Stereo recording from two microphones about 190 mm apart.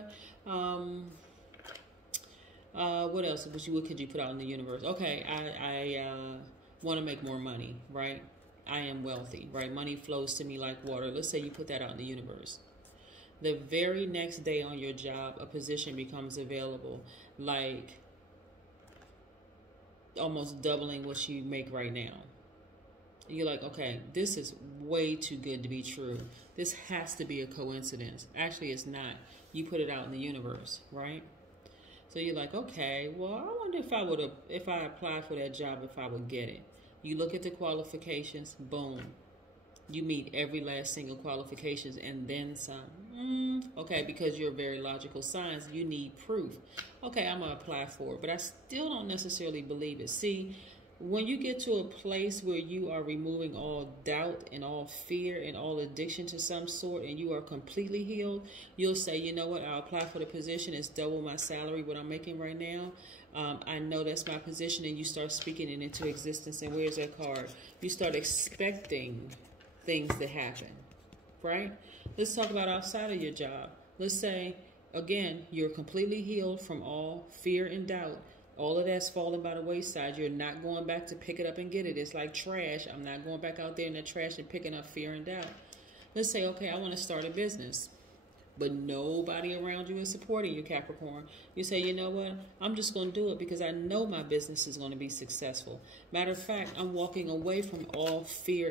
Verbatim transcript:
Um, uh, what else? What, you, what could you put out in the universe? Okay, I, I uh, want to make more money, right? I am wealthy, right? Money flows to me like water. Let's say you put that out in the universe. The very next day on your job, a position becomes available, like almost doubling what you make right now. You're like, okay, this is way too good to be true. This has to be a coincidence. Actually, it's not. You put it out in the universe, right? So you're like, okay, well, I wonder if I would have, if I applied for that job, if I would get it. You look at the qualifications, boom. You meet every last single qualifications and then some. Mm, okay, because you're a very logical science, you need proof. Okay, I'm going to apply for it, but I still don't necessarily believe it. See, when you get to a place where you are removing all doubt and all fear and all addiction to some sort and you are completely healed, you'll say, you know what, I'll apply for the position. It's double my salary, what I'm making right now. Um, I know that's my position, and you start speaking it into existence. And where's that card? You start expecting things to happen, right? Let's talk about outside of your job. Let's say, again, you're completely healed from all fear and doubt. All of that's falling by the wayside. You're not going back to pick it up and get it. It's like trash. I'm not going back out there in the trash and picking up fear and doubt. Let's say, okay, I want to start a business, but nobody around you is supporting you, Capricorn. You say, you know what? I'm just going to do it because I know my business is going to be successful. Matter of fact, I'm walking away from all fear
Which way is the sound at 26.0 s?
45° right (ahead or behind).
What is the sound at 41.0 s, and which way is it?
Speech, 40° right (ahead or behind).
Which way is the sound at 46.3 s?
25° right (ahead or behind).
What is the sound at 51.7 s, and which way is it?
Speech, 45° right (ahead or behind).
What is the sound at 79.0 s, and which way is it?
Speech, 40° right (ahead or behind).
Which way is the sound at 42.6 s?
40° right (ahead or behind).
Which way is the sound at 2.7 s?
40° right (ahead or behind).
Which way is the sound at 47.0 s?
40° right (ahead or behind).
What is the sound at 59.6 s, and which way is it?
Speech, 40° right (ahead or behind).